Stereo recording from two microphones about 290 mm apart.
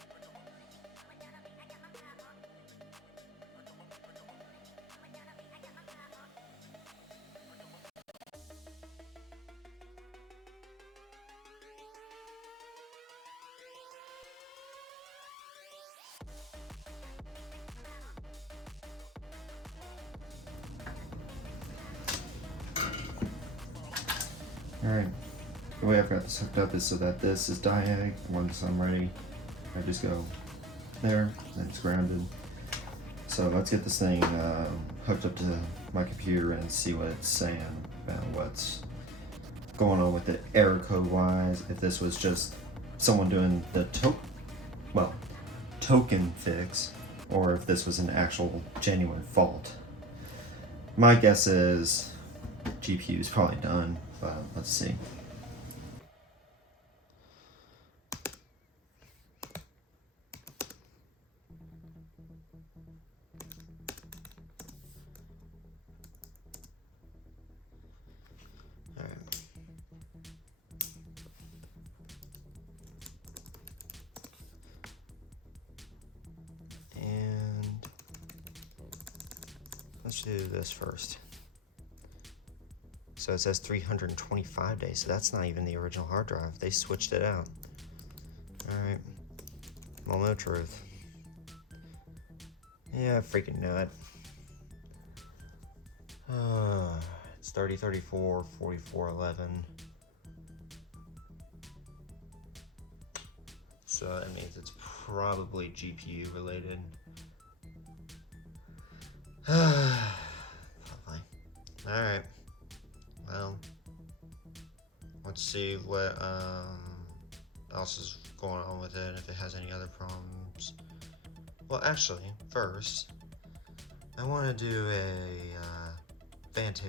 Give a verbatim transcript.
Alright, the way I've got this hooked up is so that this is diag. Once I'm ready, I just go there, and it's grounded. So let's get this thing uh, hooked up to my computer and see what it's saying about what's going on with it error code wise. If this was just someone doing the to well token fix, or if this was an actual genuine fault. My guess is G P U is probably done. But let's see. All right. And let's do this first. So it says three hundred twenty-five days, so that's not even the original hard drive. They switched it out. All right, moment of truth. Yeah, I freaking knew it. Uh, it's thirty thirty-four, forty-four eleven. So that means it's probably G P U related. Probably. All right. Well, let's see what um, else is going on with it, if it has any other problems. Well, actually, first, I want to do a uh, fan tape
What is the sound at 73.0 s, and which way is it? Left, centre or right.
Typing, centre.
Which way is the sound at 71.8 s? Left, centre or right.
Centre.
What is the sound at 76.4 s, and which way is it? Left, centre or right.
Music, centre.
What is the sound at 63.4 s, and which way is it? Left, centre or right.
Typing, centre.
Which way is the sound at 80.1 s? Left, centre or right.
Left.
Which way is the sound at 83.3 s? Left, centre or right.
Left.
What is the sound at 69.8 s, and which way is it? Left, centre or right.
Music, centre.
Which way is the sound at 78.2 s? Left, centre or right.
Centre.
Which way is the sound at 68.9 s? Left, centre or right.
Left.